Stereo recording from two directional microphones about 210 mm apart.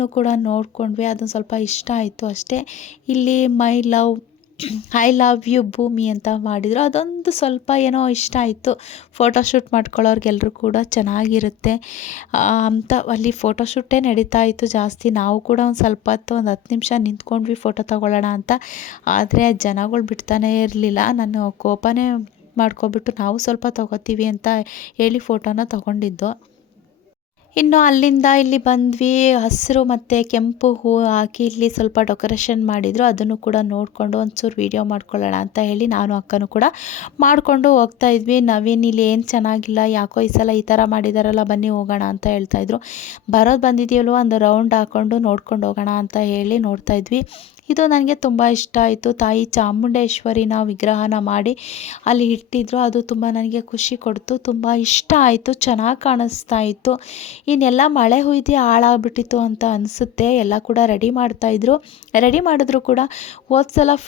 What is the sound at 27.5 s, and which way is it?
Speech, 40° left (ahead or behind).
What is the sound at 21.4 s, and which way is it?
Speech, 35° left (ahead or behind).